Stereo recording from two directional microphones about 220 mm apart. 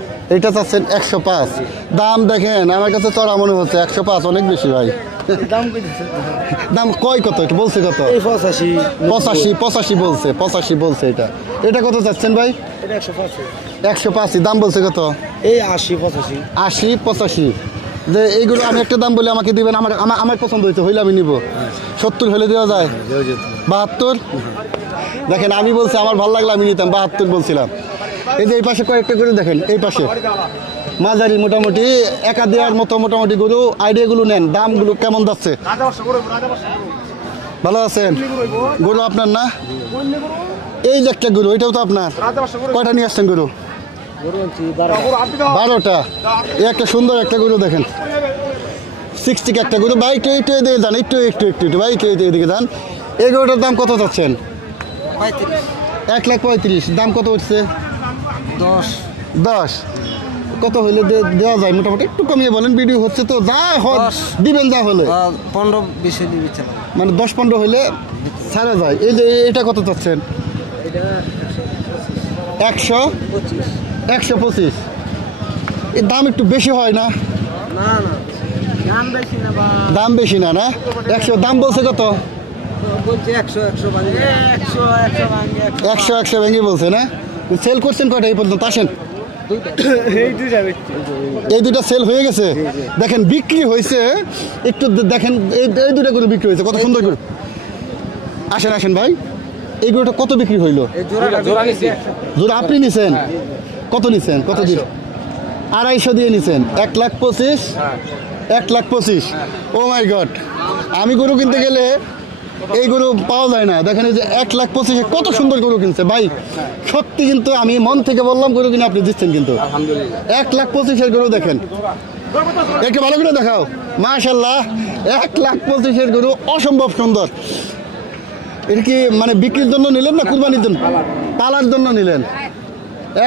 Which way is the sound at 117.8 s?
20° right (ahead or behind).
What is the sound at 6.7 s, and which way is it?
Speech, 50° right (ahead or behind).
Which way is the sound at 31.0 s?
35° right (ahead or behind).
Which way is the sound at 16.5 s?
25° right (ahead or behind).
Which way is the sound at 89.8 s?
55° left (ahead or behind).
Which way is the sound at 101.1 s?
15° right (ahead or behind).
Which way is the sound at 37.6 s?
30° right (ahead or behind).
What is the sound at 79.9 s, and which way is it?
Speech, 30° right (ahead or behind).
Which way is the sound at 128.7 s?
40° right (ahead or behind).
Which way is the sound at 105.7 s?
30° right (ahead or behind).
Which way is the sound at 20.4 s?
40° right (ahead or behind).